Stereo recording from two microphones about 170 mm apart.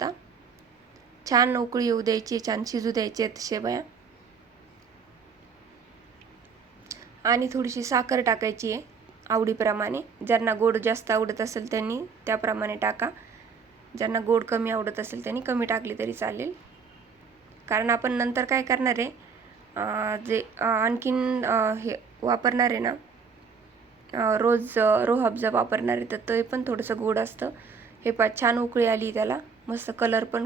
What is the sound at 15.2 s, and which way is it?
Speech, 15° right (ahead or behind).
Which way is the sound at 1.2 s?
20° right (ahead or behind).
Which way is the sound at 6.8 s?
20° right (ahead or behind).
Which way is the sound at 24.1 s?
15° right (ahead or behind).